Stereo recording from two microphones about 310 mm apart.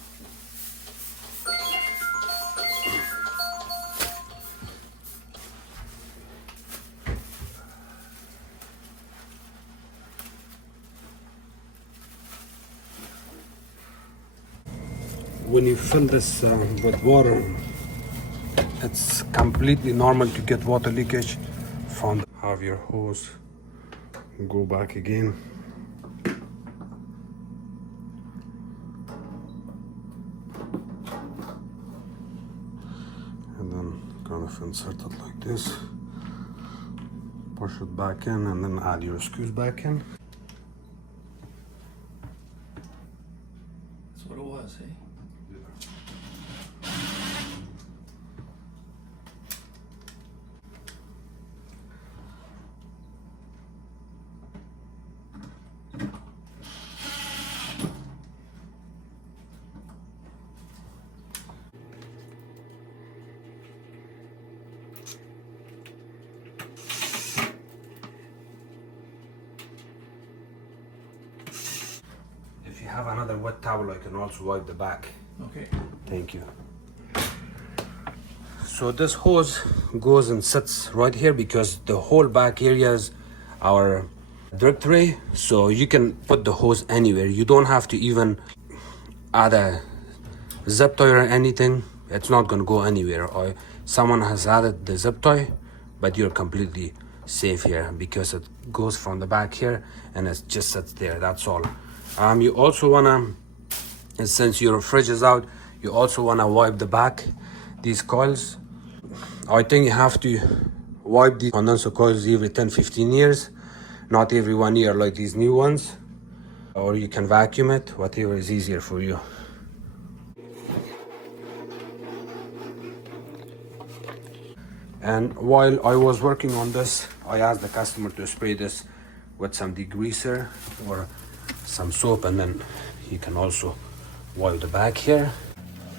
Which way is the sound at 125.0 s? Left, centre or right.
Centre.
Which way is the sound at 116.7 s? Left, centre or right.
Centre.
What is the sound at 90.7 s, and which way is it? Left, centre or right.
Speech, centre.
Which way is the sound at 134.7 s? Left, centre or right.
Centre.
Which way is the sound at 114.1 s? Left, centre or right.
Centre.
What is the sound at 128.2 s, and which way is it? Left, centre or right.
Speech, centre.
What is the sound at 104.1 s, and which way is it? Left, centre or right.
Speech, centre.